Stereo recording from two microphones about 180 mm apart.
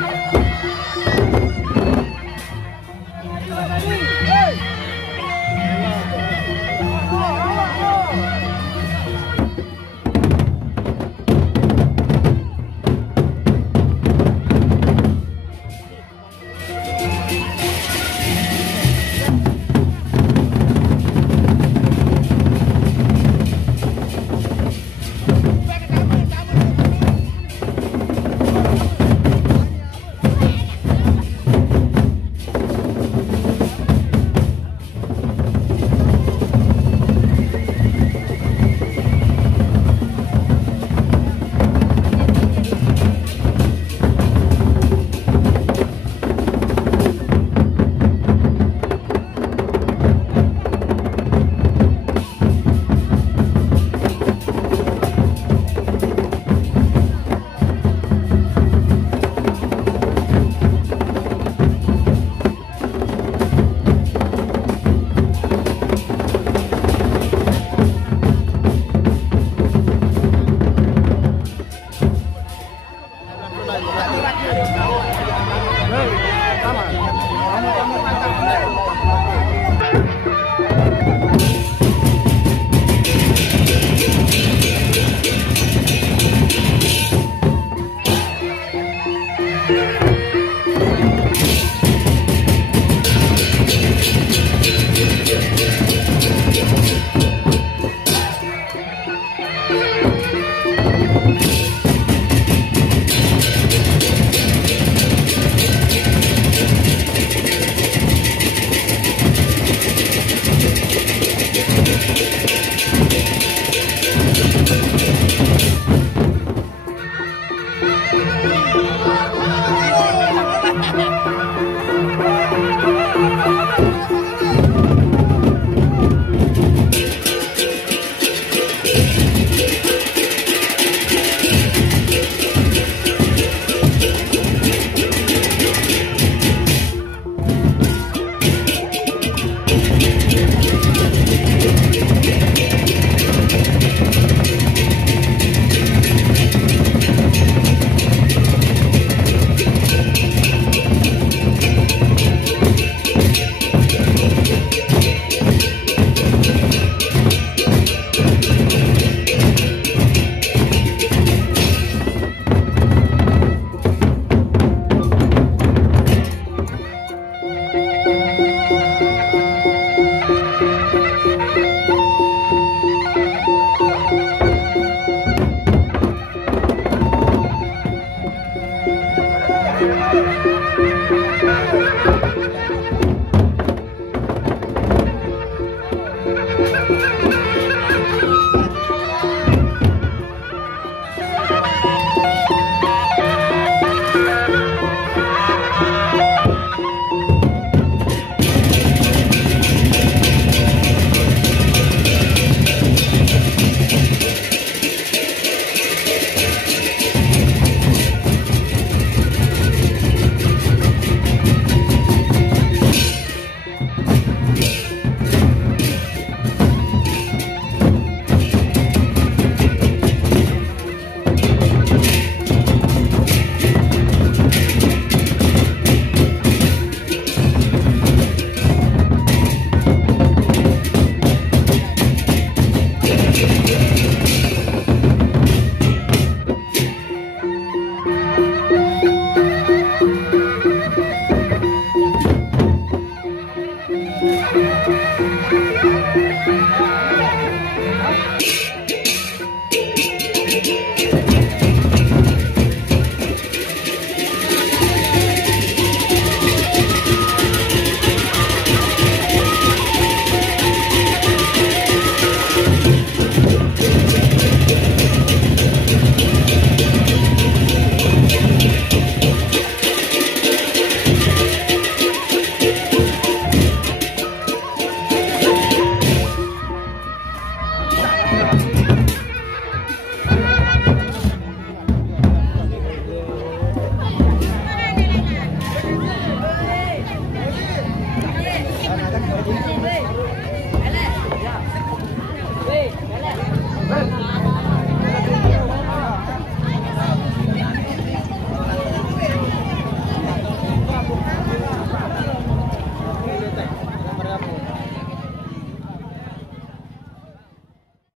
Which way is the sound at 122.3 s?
10° left (ahead or behind).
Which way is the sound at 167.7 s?
65° left (ahead or behind).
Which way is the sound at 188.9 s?
25° left (ahead or behind).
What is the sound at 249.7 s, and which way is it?
Music, 60° left (ahead or behind).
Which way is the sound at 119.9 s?
50° left (ahead or behind).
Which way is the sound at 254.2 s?
60° left (ahead or behind).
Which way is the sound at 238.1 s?
60° left (ahead or behind).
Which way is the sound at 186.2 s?
65° left (ahead or behind).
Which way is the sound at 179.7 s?
60° left (ahead or behind).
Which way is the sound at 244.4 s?
65° left (ahead or behind).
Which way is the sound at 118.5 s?
45° left (ahead or behind).